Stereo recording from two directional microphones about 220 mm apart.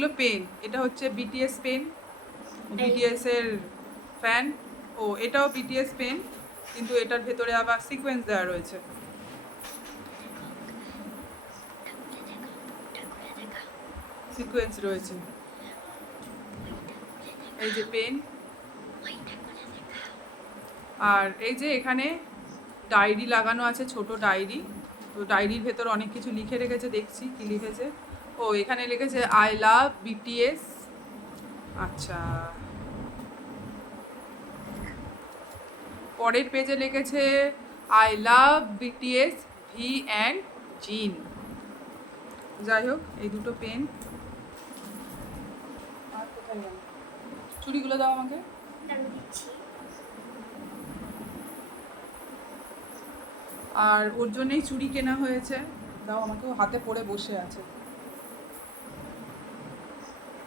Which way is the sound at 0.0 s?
Centre (ahead or behind).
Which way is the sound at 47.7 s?
25° right (ahead or behind).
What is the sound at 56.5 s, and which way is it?
Speech, 20° right (ahead or behind).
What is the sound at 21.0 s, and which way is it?
Speech, centre (ahead or behind).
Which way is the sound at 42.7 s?
Centre (ahead or behind).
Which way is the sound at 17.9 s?
Centre (ahead or behind).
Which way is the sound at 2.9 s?
Centre (ahead or behind).